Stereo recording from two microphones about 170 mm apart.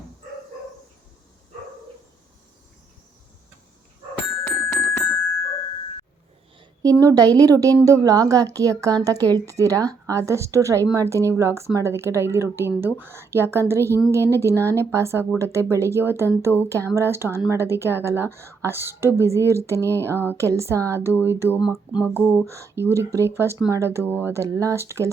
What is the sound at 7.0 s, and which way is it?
A woman's voice, 20° right (ahead or behind).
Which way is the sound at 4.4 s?
15° left (ahead or behind).